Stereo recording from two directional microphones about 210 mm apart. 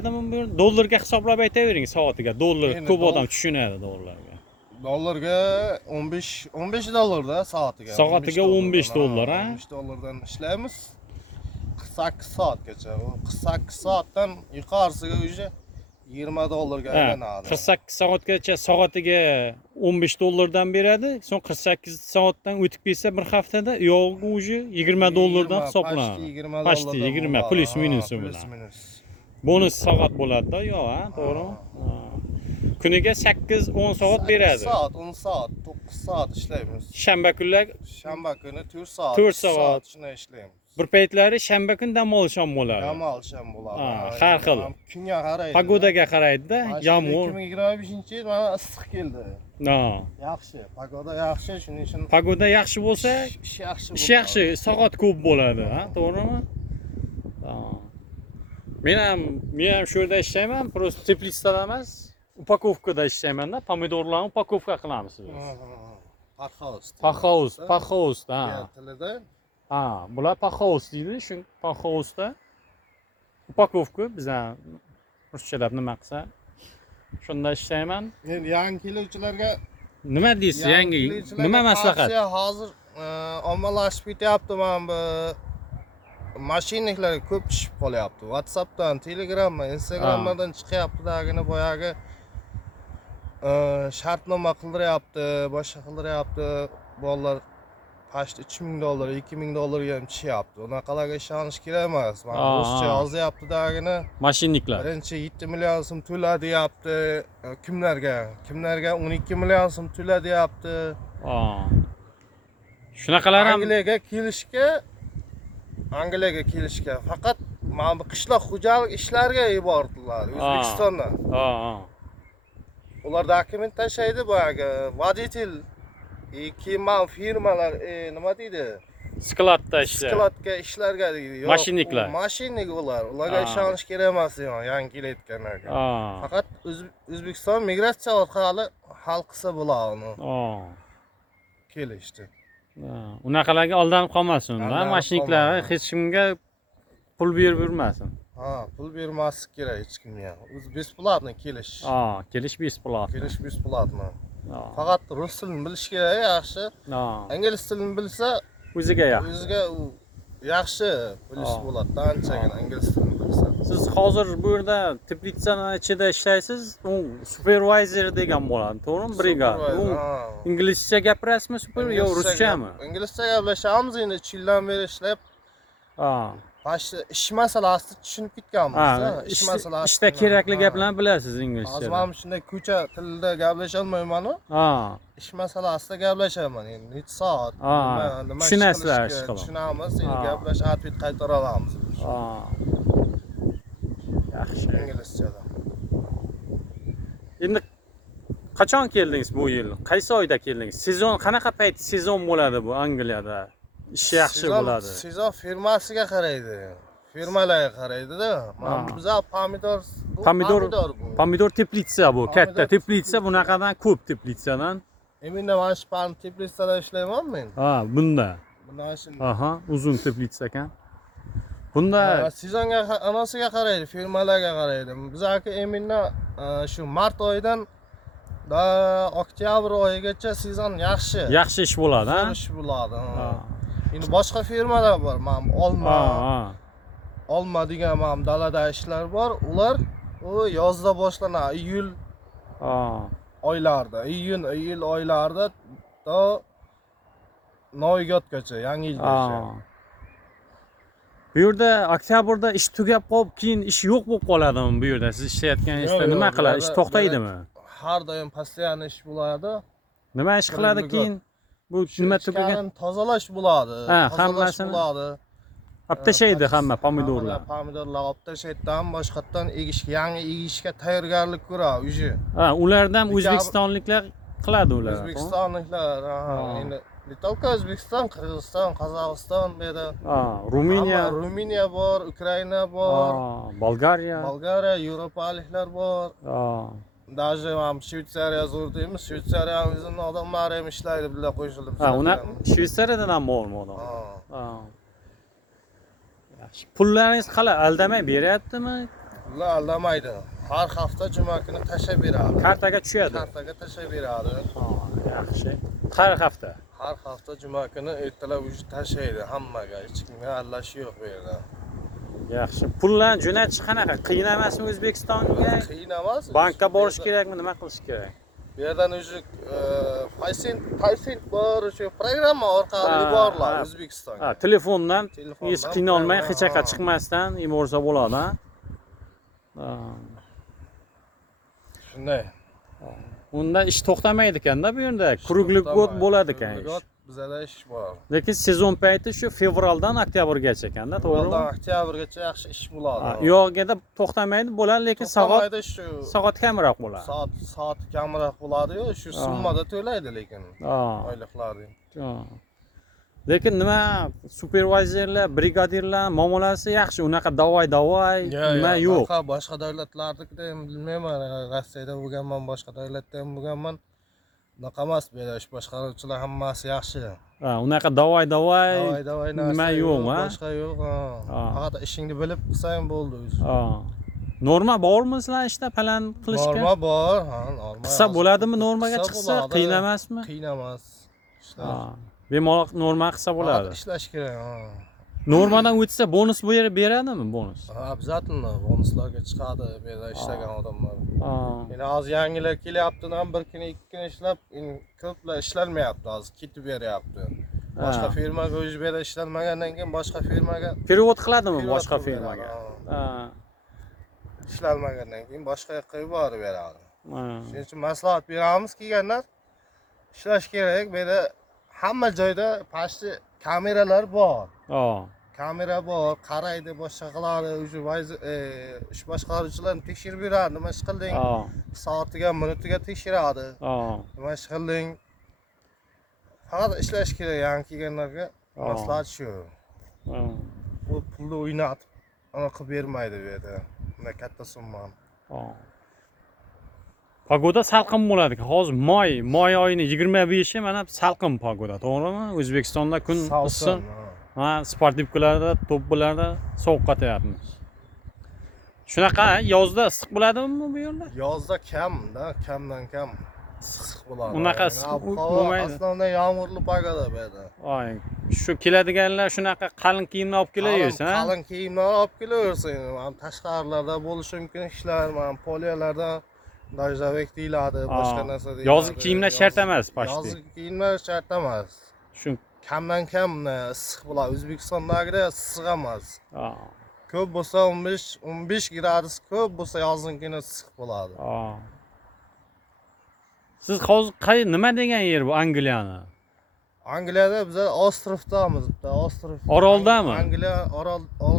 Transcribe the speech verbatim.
Dollarga hisoblab aytavering soatiga. Dollar ko'p odam tushunadi dollarga. Dollarga o'n besh o'n besh dollarda soatiga. Soatiga o'n besh dollar, ha? o'n besh dollardan ishlaymiz. qirq sakkiz soatgacha. qirq sakkiz soatdan yuqorisiga уже yigirma dollarga aylanadi. qirq sakkiz soatgacha soatiga o'n besh dollardan beradi. So'ng qirq sakkiz soatdan o'tib ketsa bir haftada yo'q уже yigirma dollardan hisoblanadi. Pashti yigirma plus minusi bilan. Bonus soat bo'ladi-da, yo'q, ha, to'g'rimi? Kuniga sakkiz o'n soat beradi. Soat, o'n soat, to'qqiz soat ishlaymiz. Shanba kunlar shanba kuni to'rt soat. to'rt soat shuni ishlaymiz. Bir paytlari shanba kun dam olish ham bo'ladi. Dam olish ham bo'ladi. Har xil. Kunga qaraydi. Pagodaga qaraydi-da, yomg'ir. ikki ming yigirma beshinchi yil mana issiq keldi. Ha. Yaxshi, pagoda yaxshi, shuning uchun. Pagoda yaxshi bo'lsa, ish yaxshi bo'ladi. Ish yaxshi, soat ko'p bo'ladi, ha, to'g'rimi? Ha. Men ham, men ham shu yerda ishlayman, просто teplitsada emas, upakovkada ishlayman-da, pomidorlarni upakovka qilamiz biz. Paxhaus. Paxhaus, paxhaus, ha. Tilida Ha, bular paxhaus deydi. Shu paxhausda upakovka bizlar ruschalab nima qilsa, shunda ishlayman. Men yangi keluvchilarga nima deysiz? Yangi nima maslahat? Hozir ommalashib ketyapti, mana bu mashinniklar ko'p tushib qolyapti. WhatsAppdan, Telegramdan, Instagramdan chiqyapti-dagini boyagi shartnoma qildiryapti, boshqa qildiryapti. Bolalar past uch ming dollar, ikki ming dollarga ham tushyapti. Unaqalarga ishonish kerak emas. Mana ruscha yozyapti-dagini. Mashinniklar. Birinchi yetti million so'm to'la deyapti. Kimlarga? Kimlarga o'n ikki million so'm to'la deyapti. Ha. Shunaqalar ham Angliyaga kelishga Angliyaga kelishga faqat mana bu qishloq xo'jalik ishlariga yuborildilar O'zbekistondan. Ha, ha. Ular dokument tashlaydi, boyagi voditel keyin firmalar nima deydi? Skladda ishlar. Skladga ishlarga deydi. Mashinniklar. Mashinnik ular. Ularga ishonish kerak emas, yangi kelayotganlarga. Faqat O'zbekiston migratsiya orqali hal qilsa bo'ladi uni. Kelishdi. Unaqalarga aldanib qolmasin, mashinniklar hech kimga pul berib yurmasin. Ha, pul bermaslik kerak hech kimga. O'zi besplatno kelish. Ha, kelish besplatno. Kelish besplatno. Faqat rus tilini bilish kerak, yaxshi. Ingliz tilini bilsa, o'ziga yaxshi. O'ziga u yaxshi bilish bo'ladi, anchagina ingliz tilini bilsa. Siz hozir bu yerda teplitsani ichida ishlaysiz, u supervisor degan bo'ladi, to'g'rimi? Brigada. U inglizcha gapirasizmi, super yo ruschami? Inglizcha gaplashamiz, endi uch yildan beri ishlab. Ha. Pashti ish masalasini tushunib ketganmiz. Ish masalasi. Ishda kerakli gaplarni bilasiz inglizcha. Hozir men shunday ko'cha tilida gaplasha olmayman-ku. Ha. Ish masalasida gaplashaman. Endi necha soat, nima tushunasizlar, tushunamiz, endi gaplash, atvet qaytara olamiz. Ha. Yaxshi inglizchada. Endi qachon keldingiz bu yil? Qaysi oyda keldingiz? Sezon qanaqa payt sezon bo'ladi bu Angliyada? Ish yaxshi bo'ladi. Sezon firmasiga qaraydi. Firmalarga qaraydi-da. Mana bizga pomidor bu pomidor pomidor teplitsa bu, katta teplitsa, bunaqadan ko'p teplitsadan. Eminda mana shu pan teplitsada ishlayman men. Ha, bunda. Bunda shu. Aha, uzun teplitsa ekan. Bunda sezonga anosiga qaraydi, firmalarga qaraydi. Bizaki eminda shu mart oyidan da oktyabr oyigacha sezon yaxshi. Yaxshi ish bo'ladi, ha? Yaxshi ish bo'ladi. Ha. Endi boshqa firmalar bor, mana olma. Olma degan mana dalada ishlar bor. Ular u yozda boshlanadi, iyul oylarida, iyun, iyul oylarida to Noyotgacha, yangi yilgacha. Bu yerda oktyabrda ish tugab qolib, keyin ish yo'q bo'lib qoladimi bu yerda? Siz ishlayotgan ishda nima qiladi? Ish to'xtaydimi? Har doim постоянно ish bo'ladi. Nima ish qiladi keyin? Bu nima to'kilgan? Tozalash bo'ladi. Tozalash bo'ladi. Olib tashlaydi hamma pomidorlar. Pomidorlar olib tashlaydidan boshqatdan egishga, yangi egishga tayyorgarlik ko'radi уже. Ha, ulardan o'zbekistonliklar qiladi ular. O'zbekistonliklar, endi не только O'zbekiston, Qirg'iziston, Qozog'iston, beda. Ha, Ruminiya, Ruminiya bor, Ukraina bor, Bolgariya, Bolgariya, Yevropaliklar bor. Ha. Даже ham Shvetsariya zo'r deymiz. Shvetsariya o'zining odamlari ham ishlaydi, bular qo'shilib. Ha, uni Shvetsariyadan ham bormi odam? Ha. Pullaringiz qalay? Aldamay beryaptimi? Ular aldamaydi. Har hafta juma kuni tashlab beradi. Kartaga tushadi. Kartaga tashlab beradi. Ha, yaxshi. Har hafta. Har hafta juma kuni ertalab uch tashlaydi hammaga. Hech kimga allash yo'q bu yerda. Yaxshi. Pullarni jo'natish qanaqa? Qiyin emasmi O'zbekistonga? Qiyin emas. Bankka borish kerakmi? Nima qilish kerak? Bu yerdan o'zi paysent, paysent bor, shu programma orqali yuboriladi O'zbekistonga. Ha, telefondan hech qiynalmay, hech qayerga chiqmasdan yuborsa bo'ladi, ha? Ha. Shunday. Unda ish to'xtamaydi ekanda bu yerda. Quruqlik bo'ladi ekan. Bizada ish bor. Lekin sezon payti shu fevraldan oktyabrgacha ekanda, to'g'rimi? Fevraldan oktyabrgacha yaxshi ish bo'ladi. U yoqda to'xtamaydi bo'ladi, lekin soat soat kamroq bo'ladi. Soat soat kamroq bo'ladi-yu, shu summada to'laydi lekin. Oyliqlarni. Lekin nima supervizorlar, brigadirlar muomalasi yaxshi, unaqa davoy-davoy nima yo'q. Boshqa boshqa davlatlardagida ham bilmayman, Rossiyada bo'lganman, boshqa davlatda ham bo'lganman. Unaqa emas, bu yerda ish boshqaruvchilar hammasi yaxshi. Ha, unaqa davoy-davoy nima yo'q, ha? Boshqa yo'q, ha. Faqat ishingni bilib qilsang bo'ldi o'zi. Ha. Norma bormi sizlar ishda plan qilishga? Norma bor, ha, norma. Qilsa bo'ladimi normaga chiqsa? Qiyin emasmi? Qiyin emas. Ha. Bemalol norma qilsa bo'ladi. Ishlash kerak, ha. Normadan o'tsa bonus beradimi, bonus? Ha, обязательно bonuslarga chiqadi bu yerda ishlagan odamlar. Ha. Endi hozir yangilar kelyapti, ham bir kun, ikki kun ishlab, ko'plar ishlanmayapti, hozir ketib beryapti. Boshqa firmaga o'zi bu yerda ishlanmagandan keyin boshqa firmaga perevod qiladimi boshqa firmaga? Ha. Ishlanmagandan keyin boshqa yoqqa yuborib beradi. Ha. Shuning uchun maslahat beramiz kelganlar. Ishlash kerak, bu yerda hamma joyda pastda kameralar bor. Ha. Kamera bor, qaraydi, boshqa qiladi, o'sha ish boshqaruvchilarni tekshirib beradi, nima ish qilding? Soatiga, minutiga tekshiradi. Nima ish qilding? Faqat ishlash kerak, yangi kelganlarga maslahat shu. Bu pulni o'ynatib, ana qilib bermaydi bu yerda. Mana katta summani. Pagoda salqin bo'ladi. Hozir may, may oyining yigirma beshi mana salqin pagoda, to'g'rimi? O'zbekistonda kun issiq. Ha, sportivkalarda, to'plarda sovuq qotyapmiz. Shunaqa yozda issiq bo'ladimi bu yerda? Yozda kam-da, kamdan kam issiq bo'ladi. Unaqa issiq bo'lmaydi. Aslida yomg'irli pagoda bu yerda. Ay, shu keladiganlar shunaqa qalin kiyimlar olib kelaversa, ha? Qalin kiyimlar olib kelaversa, ham tashqarilarda bo'lishi mumkin ishlar, mana poliyalarda dajavek deyiladi, boshqa narsa deyiladi. Yozgi kiyimlar shart emas, pashti. Yozgi kiyimlar shart emas. Shu kamdan kam issiq bo'ladi. O'zbekistondagida issiq emas. Ha. Ko'p bo'lsa o'n besh o'n besh gradus, ko'p bo'lsa yozgina issiq bo'ladi. Ha. Siz hozir qay nima degan yer bu Angliyani? Angliyada biz ostrovdamiz, bitta ostrov. Oroldami? Angliya Orol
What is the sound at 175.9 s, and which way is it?
Speech, 15° left (ahead or behind).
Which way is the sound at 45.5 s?
40° left (ahead or behind).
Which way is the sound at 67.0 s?
20° left (ahead or behind).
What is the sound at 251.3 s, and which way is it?
Speech, 15° left (ahead or behind).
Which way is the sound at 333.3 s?
20° left (ahead or behind).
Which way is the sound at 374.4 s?
15° left (ahead or behind).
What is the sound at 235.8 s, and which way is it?
Speech, 15° left (ahead or behind).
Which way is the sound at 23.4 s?
35° left (ahead or behind).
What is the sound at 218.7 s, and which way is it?
Speech, 40° left (ahead or behind).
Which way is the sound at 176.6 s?
Centre (ahead or behind).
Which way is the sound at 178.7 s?
15° left (ahead or behind).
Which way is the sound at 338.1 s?
15° left (ahead or behind).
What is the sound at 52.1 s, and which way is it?
Speech, 40° left (ahead or behind).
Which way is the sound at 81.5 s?
30° left (ahead or behind).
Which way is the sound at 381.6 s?
15° left (ahead or behind).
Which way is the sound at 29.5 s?
35° left (ahead or behind).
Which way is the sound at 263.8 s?
15° left (ahead or behind).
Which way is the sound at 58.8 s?
55° left (ahead or behind).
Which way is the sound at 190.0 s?
20° left (ahead or behind).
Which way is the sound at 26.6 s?
35° left (ahead or behind).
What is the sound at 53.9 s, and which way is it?
Speech, 45° left (ahead or behind).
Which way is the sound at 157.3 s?
Centre (ahead or behind).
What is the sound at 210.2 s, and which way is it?
Speech, 15° left (ahead or behind).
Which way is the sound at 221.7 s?
15° left (ahead or behind).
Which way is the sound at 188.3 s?
10° left (ahead or behind).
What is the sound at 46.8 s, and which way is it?
Speech, 40° left (ahead or behind).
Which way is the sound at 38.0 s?
Centre (ahead or behind).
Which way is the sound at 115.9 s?
Centre (ahead or behind).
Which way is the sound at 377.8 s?
15° left (ahead or behind).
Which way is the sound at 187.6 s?
10° left (ahead or behind).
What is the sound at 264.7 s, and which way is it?
Speech, centre (ahead or behind).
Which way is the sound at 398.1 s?
Centre (ahead or behind).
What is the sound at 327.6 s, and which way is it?
Speech, 15° left (ahead or behind).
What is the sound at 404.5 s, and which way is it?
Speech, 5° left (ahead or behind).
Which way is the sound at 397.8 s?
15° left (ahead or behind).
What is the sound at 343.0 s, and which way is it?
Speech, 20° left (ahead or behind).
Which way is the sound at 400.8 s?
15° left (ahead or behind).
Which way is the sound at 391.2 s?
15° left (ahead or behind).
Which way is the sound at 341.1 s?
5° left (ahead or behind).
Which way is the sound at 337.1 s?
5° left (ahead or behind).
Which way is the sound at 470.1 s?
5° right (ahead or behind).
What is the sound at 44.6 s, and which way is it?
Speech, centre (ahead or behind).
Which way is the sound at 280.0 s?
15° left (ahead or behind).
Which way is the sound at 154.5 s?
15° left (ahead or behind).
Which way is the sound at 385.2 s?
15° left (ahead or behind).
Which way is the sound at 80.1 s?
45° left (ahead or behind).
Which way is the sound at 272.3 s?
15° left (ahead or behind).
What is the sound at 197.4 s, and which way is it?
Speech, 15° left (ahead or behind).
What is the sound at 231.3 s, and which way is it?
Speech, 15° left (ahead or behind).